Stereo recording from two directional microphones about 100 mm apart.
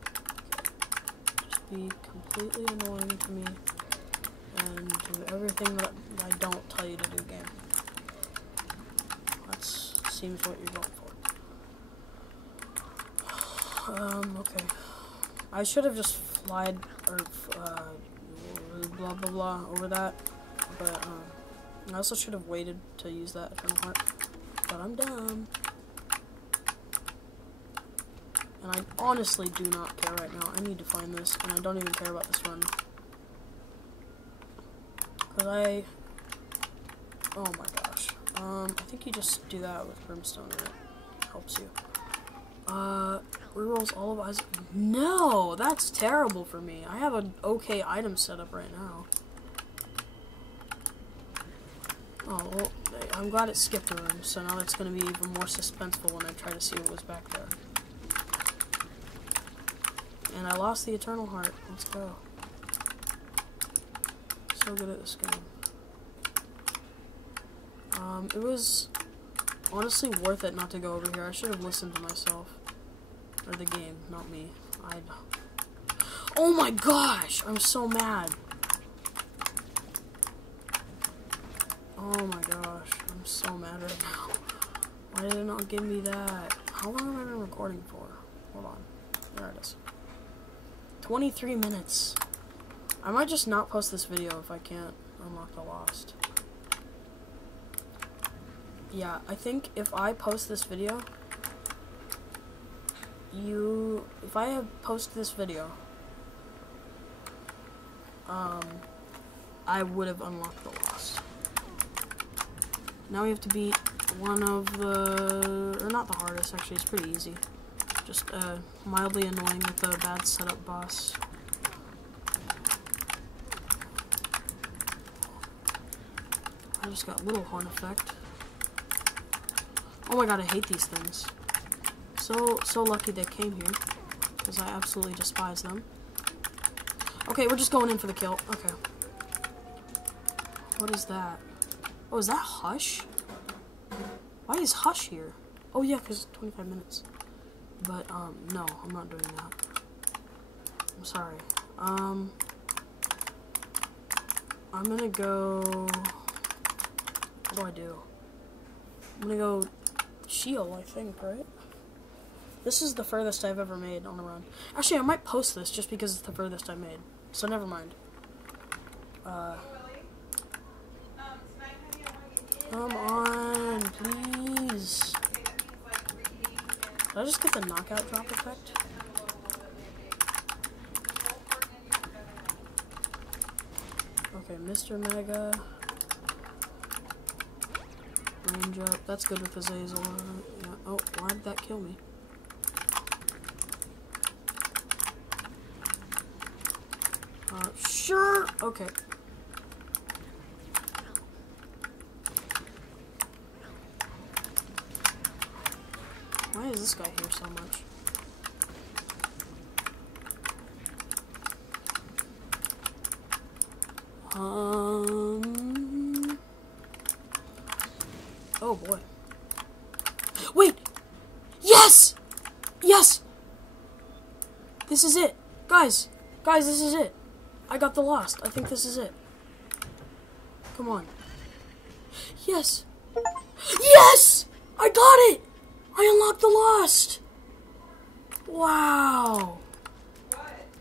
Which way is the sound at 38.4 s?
Centre (ahead or behind).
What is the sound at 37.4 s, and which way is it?
Speech, 10° left (ahead or behind).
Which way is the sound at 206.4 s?
5° left (ahead or behind).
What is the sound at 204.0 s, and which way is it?
Computer keyboard, 10° right (ahead or behind).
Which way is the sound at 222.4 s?
5° left (ahead or behind).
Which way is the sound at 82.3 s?
10° left (ahead or behind).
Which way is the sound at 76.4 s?
Centre (ahead or behind).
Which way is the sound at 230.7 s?
Centre (ahead or behind).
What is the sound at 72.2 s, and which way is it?
Speech, 10° left (ahead or behind).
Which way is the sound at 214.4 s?
Centre (ahead or behind).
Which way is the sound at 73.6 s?
5° right (ahead or behind).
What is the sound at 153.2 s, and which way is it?
Computer keyboard, 10° right (ahead or behind).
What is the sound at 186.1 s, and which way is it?
Typing, 10° left (ahead or behind).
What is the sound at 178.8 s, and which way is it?
Typing, 10° left (ahead or behind).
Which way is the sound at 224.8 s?
Centre (ahead or behind).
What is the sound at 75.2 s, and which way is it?
Typing, 10° left (ahead or behind).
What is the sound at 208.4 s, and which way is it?
Typing, 10° left (ahead or behind).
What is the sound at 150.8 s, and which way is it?
Computer keyboard, centre (ahead or behind).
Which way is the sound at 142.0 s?
Centre (ahead or behind).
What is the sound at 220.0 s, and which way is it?
Typing, 10° left (ahead or behind).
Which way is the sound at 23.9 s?
10° left (ahead or behind).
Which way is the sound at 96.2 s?
15° left (ahead or behind).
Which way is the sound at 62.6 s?
10° left (ahead or behind).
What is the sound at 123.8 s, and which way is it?
Typing, 10° left (ahead or behind).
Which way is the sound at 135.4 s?
Centre (ahead or behind).